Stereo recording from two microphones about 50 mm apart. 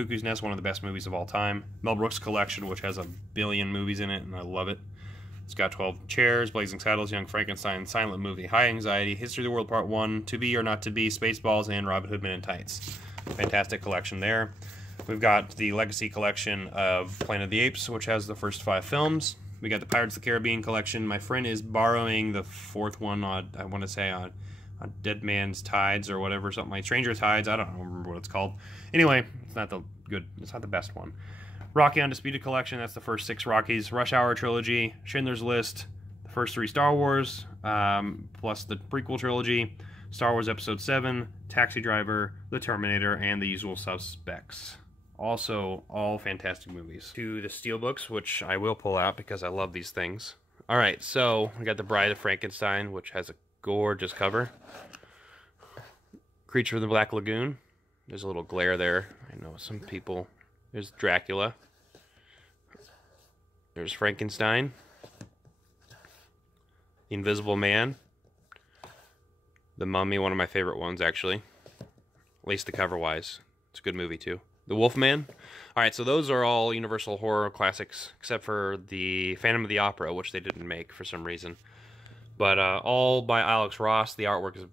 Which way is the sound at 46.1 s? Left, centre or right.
Centre.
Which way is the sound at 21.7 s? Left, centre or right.
Centre.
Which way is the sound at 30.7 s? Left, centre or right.
Right.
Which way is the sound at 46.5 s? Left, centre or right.
Centre.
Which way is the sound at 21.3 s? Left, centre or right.
Right.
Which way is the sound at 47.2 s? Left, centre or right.
Left.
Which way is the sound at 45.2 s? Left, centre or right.
Centre.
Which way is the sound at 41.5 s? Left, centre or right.
Left.